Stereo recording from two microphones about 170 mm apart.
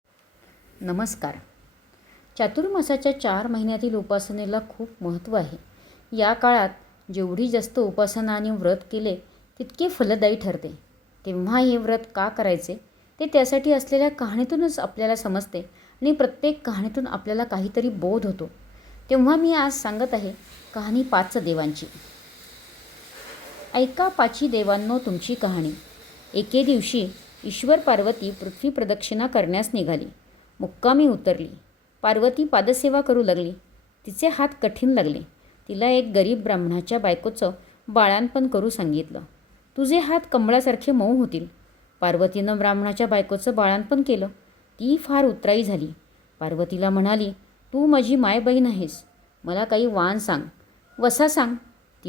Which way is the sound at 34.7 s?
35° left (ahead or behind).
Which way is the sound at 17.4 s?
20° left (ahead or behind).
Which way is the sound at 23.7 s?
25° left (ahead or behind).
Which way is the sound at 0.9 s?
20° left (ahead or behind).